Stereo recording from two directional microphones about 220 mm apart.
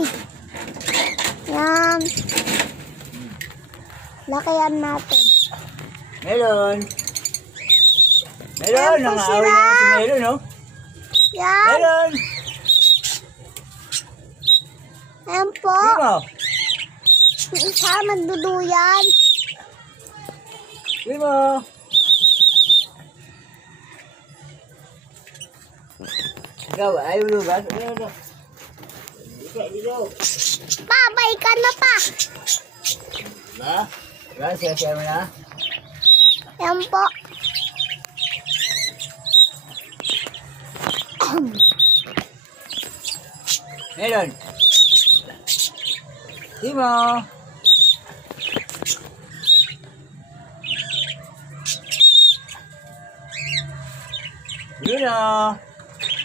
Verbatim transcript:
Yan. Lakihan natin. Melon. Melon, nangaaway na si Melon, no? Yan. Melon. Ayan po. Sino? Isa magduduyan. Sino? Ikaw, ayaw lugas. Ano, ano? Babay ka na pa. Ba? Ba, siya-siya mo na? Yan po. Melon. Timo. Bruno.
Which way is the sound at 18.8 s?
15° right (ahead or behind).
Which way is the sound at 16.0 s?
10° left (ahead or behind).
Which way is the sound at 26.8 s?
5° right (ahead or behind).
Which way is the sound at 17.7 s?
Centre (ahead or behind).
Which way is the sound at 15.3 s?
5° right (ahead or behind).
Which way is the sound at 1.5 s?
10° left (ahead or behind).